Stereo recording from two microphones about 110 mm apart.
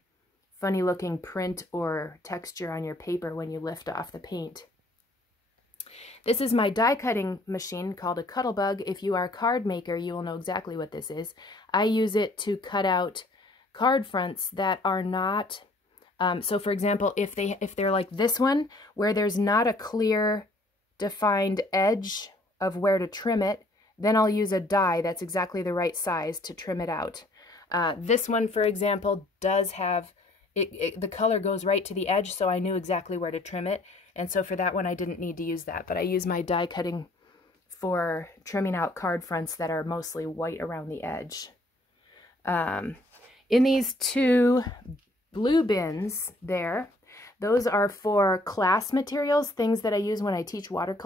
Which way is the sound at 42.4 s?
15° left (ahead or behind).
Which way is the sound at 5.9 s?
75° left (ahead or behind).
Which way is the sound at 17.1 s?
90° left.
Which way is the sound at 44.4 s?
35° left (ahead or behind).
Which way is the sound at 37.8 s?
30° left (ahead or behind).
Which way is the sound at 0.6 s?
30° left (ahead or behind).